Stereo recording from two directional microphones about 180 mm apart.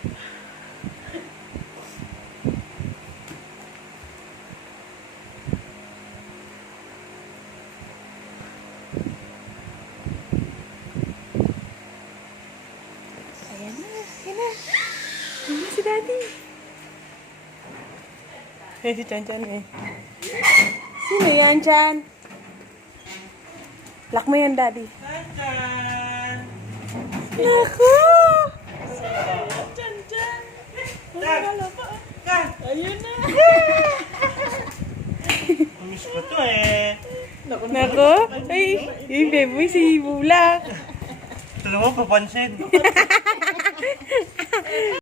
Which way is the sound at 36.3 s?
35° right (ahead or behind).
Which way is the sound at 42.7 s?
Centre (ahead or behind).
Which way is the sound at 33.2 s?
35° right (ahead or behind).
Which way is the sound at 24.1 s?
20° right (ahead or behind).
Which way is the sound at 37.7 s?
Centre (ahead or behind).